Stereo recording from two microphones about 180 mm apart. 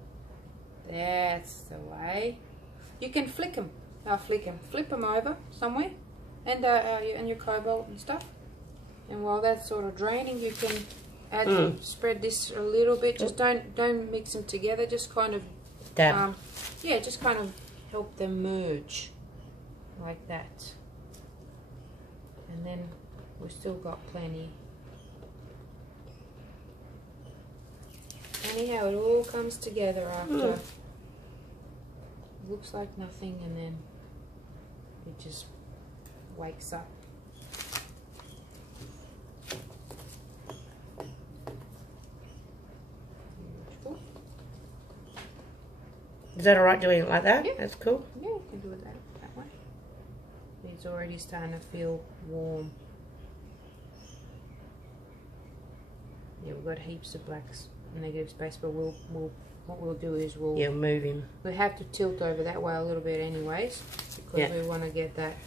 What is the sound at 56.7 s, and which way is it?
A woman's voice, 20° right (ahead or behind).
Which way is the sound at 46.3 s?
15° left (ahead or behind).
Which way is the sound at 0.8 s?
30° right (ahead or behind).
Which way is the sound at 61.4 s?
20° right (ahead or behind).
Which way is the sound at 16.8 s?
30° right (ahead or behind).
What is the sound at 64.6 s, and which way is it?
A woman's voice, 20° right (ahead or behind).